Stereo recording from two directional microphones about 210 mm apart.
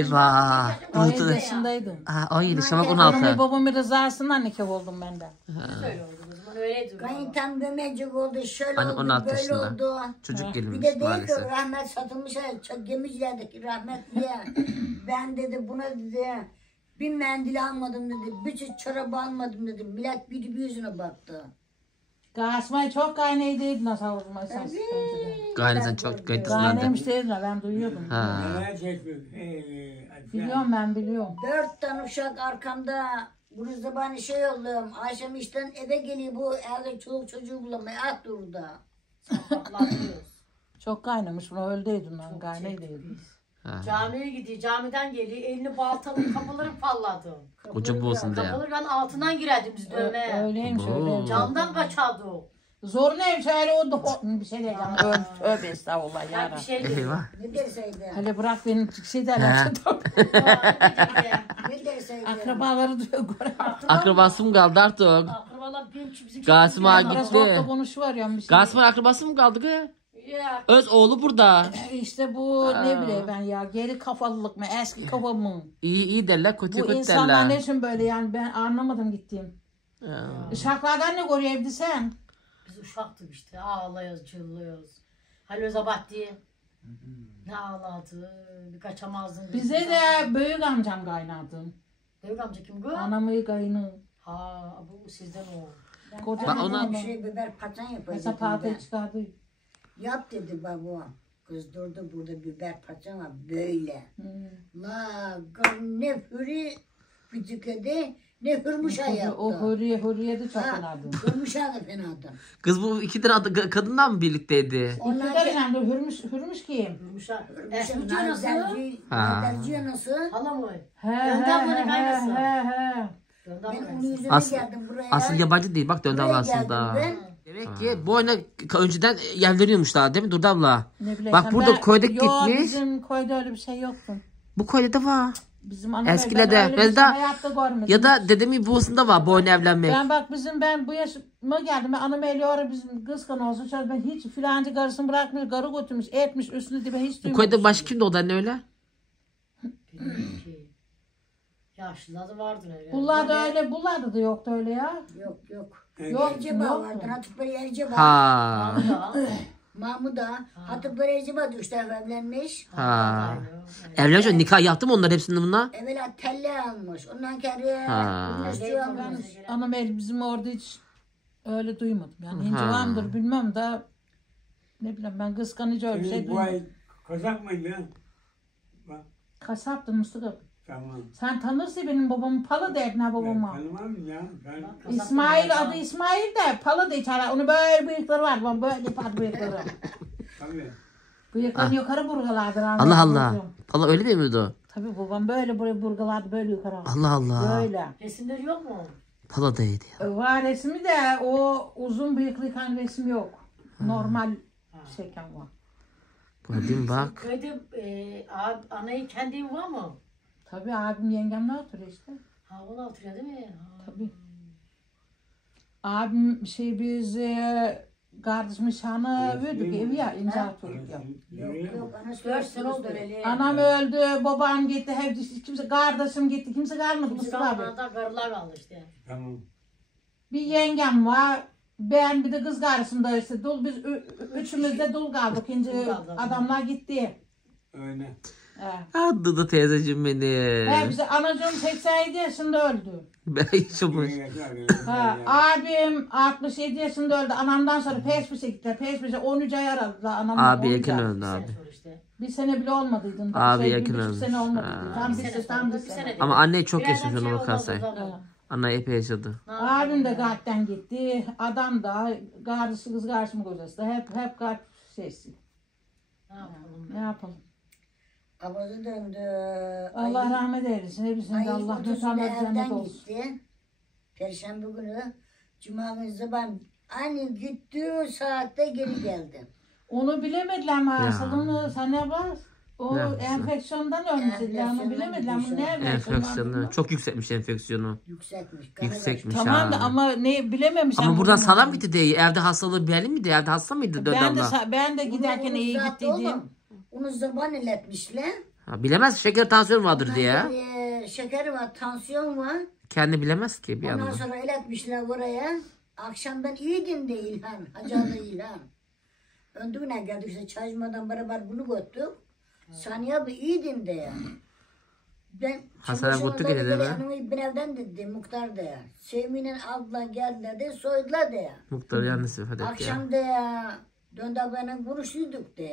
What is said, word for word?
Vah. on yedi yaşındaydım. Aa, on yedi yaşıma on altı. Anamın babamın rızasından nikah oldum ben de. Şöyle oldu o zaman öyle durdu. Kayıntam demecik oldu, şöyle hani oldu, böyle yaşında. Oldu. Çocuk gelmiş maalesef. Bir de dedi ki rahmet satılmış, çok Gemiciler'deki rahmetliye. Ben dedi buna dedi bir mendil almadım dedi, bir çift çorabı almadım dedi. Millet bir bir yüzüne baktı. Kasmayı çok kaynaydı nasıl vurma esas. Kaynaysan çok kayıtısından. Kaynaymış değildir ben duyuyordum. Ha. Biliyorum ben biliyorum. Dört tane uşak arkamda bunu zabani şey yolluyorum. Ayşem işten eve geliyor bu evde çoluk çocuğu bulamıyor. At durdu. Çok kaynamış bunu öldüydün lan kaynaydıydın. Camiye gidiyor, camiden geliyor, elini baltalı kapıları palladı. Koca olsun diye. Kapıları ben altından girerdim biz dövmeye. Öyleymiş öyle. Camdan kaçardı o. Zor neymiş öyle oldu. Bir şey diyeceğim. Tövbe estağfurullah ya. Bir şey değil. Ne derseydi? Hele bırak benim şey derler. Ne derseydi? Akrabaları diyor. Akrabası mı kaldı artık? Akrabalar bizim Gasım ağa gitti. Gasım'ın akrabası mı kaldı ki? Ya. Öz oğlu burada. İşte bu Aa. ne bileyim ben ya geri kafalılık mı eski kafa mı? İyi iyi derler kötü kötü derler. Bu insanlar ne için böyle yani ben anlamadım gittiğim. Uşaklardan ne görüyor evde sen? Biz uşaktık işte ağlıyoruz cıllıyoruz. Halil Zabat diye. Ne ağladı bir kaçamazdın. Bize de büyük amcam kaynadı. Büyük amca kim bu? Anamı kaynı. Ha bu sizden o. Kocaman ona bir şey biber patan yapıyor. Mesela patayı çıkardı. Yap dedi baba. Kız durdu burada biber paçama böyle. Hmm. La ne hürri küçükledi ne hürmuşa yaptı. O hürriye hürriye de çok fenadı. Hürmuşa da fenadı. Kız bu iki tane kadından mı birlikteydi? Onlar da hürmüş hürmüş kim? Hürmuşa. Hürmuşa nasıl? Derciye nasıl? Hala mı? He he he he he. Ben onun yüzüne As geldim buraya. Asıl yabancı değil bak Döndü abla aslında. Demek ki bu oyuna önceden yerleniyormuşlar değil mi Durdu abla? Ne bileyim, bak burada ben, koyda gitmiş. Yok bizim koyda öyle bir şey yoktu. Bu koyda da var. Bizim eskilerde ya da ya da dedemin buğusunda var bu oyuna evlenmek. Ben bak bizim ben bu yaşıma geldim. Ben anam eliyor bizim kız kanı olsun. Ben hiç filancı karısını bırakmış, karı götürmüş, etmiş üstünü dibe hiç duymadım. Bu koyda başka kimdi o da ne öyle? Yaşlılar da vardır öyle. Bunlar da öyle, bunlar da yoktu öyle ya. Yok yok. Yok Erceba vardır. Hatıpları Erceba. Ha. Mahmuda. Hatıpları Erceba işte evlenmiş. Ha. Evlenmiş o nikah yaptı mı onlar hepsini bunlar? Evvela telle almış. Ondan kendi anam el bizim orada hiç öyle duymadım. Yani ince vardır bilmem de Ne bileyim ben kıskanacağım bir şey duymadım. Kasap mıydı ya? Bak. Kasaptı Mustafa. Tamam. Sen tanırsın benim babamı, Palı derdin ha babama. Ben tanımam ya. Ben... İsmail adı İsmail de Palı de içer. Onun böyle bıyıkları var. Ben böyle yapardı bıyıkları. Tabii. Bıyıklarını yukarı burgaladı. Allah Allah. Palı öyle değil miydi o? Tabii babam böyle buraya burgaladı, böyle yukarı. Allah Allah. Böyle. Resimleri yok mu? Palı değildi ya. Var resmi de o uzun bıyıklı yıkan resim yok. Ha. Normal şeker var. Gördün bak. Köyde e, anayı kendi evi var mı? Tabii abim yengemle oturuyor işte. Ha ona oturuyor değil mi? Ha. Tabii. Abim şey biz e, kardeşimin şanı verdik evi ya, imza atıyorduk ya. Yok yok dört sene oldu öyle. Anam öldü, babam gitti, hep kimse, kardeşim gitti, kimse kalmadı. Kimse kalmadı, karılar kaldı işte. Tamam. Bir yengem var, ben bir de kız kardeşim da işte dul, biz üçümüz de dul kaldık, ikinci adamlar gitti. Öyle. Evet. Adı da teyzeciğim beni. He bize anacığım seksen yedi yaşında öldü. Ben hiç olmuş. Ha, abim altmış yedi yaşında öldü. Anamdan sonra peş peşe gitti. Peş peşe on üç ay aradılar. Anam abi yakın öldü abi. Bir sene bile olmadıydı. Abi şey, yakın öldü. Bir sene olmadıydı. Tam bir sene, tam bir sene. Ama anne çok yaşamış ona bakarsan. Anne epey yaşadı. Abim de kalpten gitti. Adam da kardeşi kız kardeşim kocası da hep hep kalp şeysi. Ne yapalım? Ne yapalım? Abası döndü. Allah ay, rahmet eylesin. Hepsinde Allah mekanları cennet olsun. Gitti. Perşembe günü. Cuma günü zaman aynı gittiği saatte geri geldi. Onu bilemediler mi aslında? Onu sana bak. O ne enfeksiyondan ölmüş dediler. Onu bilemediler mi? Ne enfeksiyonu? Çok yüksekmiş enfeksiyonu. Yüksekmiş. Yüksekmiş. Tamam da ama ne bilememiş. Ama buradan sağlam gitti diye. Evde hastalığı belli miydi? Evde hasta mıydı? Ben de, ben de giderken iyi gittiydim. Onu zaman iletmişler. Ha, bilemez şeker tansiyon vardır yani, diye. E, şeker var, tansiyon var. Kendi bilemez ki bir anda. Ondan sonra iletmişler buraya. Akşamdan iyiydin de İlhan. Hacı'da İlhan. Öndüğüne geldik işte çalışmadan beraber bunu götürdük. Saniye abi iyiydin de ya. Ben Hasan'a götürdük dedi mi? Ben evden dedi muhtar da ya. Sevmi'nin aldılar geldiler de soydular da ya. Muhtar yanlış ifade etti ya. Akşam da ya. Döndü benim konuştuyduk de.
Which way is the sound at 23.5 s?
25° left (ahead or behind).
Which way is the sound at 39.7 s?
Centre (ahead or behind).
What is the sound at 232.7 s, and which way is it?
Speech, centre (ahead or behind).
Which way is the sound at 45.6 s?
Centre (ahead or behind).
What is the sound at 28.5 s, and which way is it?
A man's voice, centre (ahead or behind).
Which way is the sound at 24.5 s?
Centre (ahead or behind).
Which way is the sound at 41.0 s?
20° left (ahead or behind).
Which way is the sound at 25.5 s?
15° left (ahead or behind).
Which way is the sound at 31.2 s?
Centre (ahead or behind).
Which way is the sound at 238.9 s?
5° left (ahead or behind).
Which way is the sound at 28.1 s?
15° left (ahead or behind).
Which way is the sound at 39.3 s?
20° left (ahead or behind).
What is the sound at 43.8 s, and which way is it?
A man's voice, centre (ahead or behind).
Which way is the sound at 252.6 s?
Centre (ahead or behind).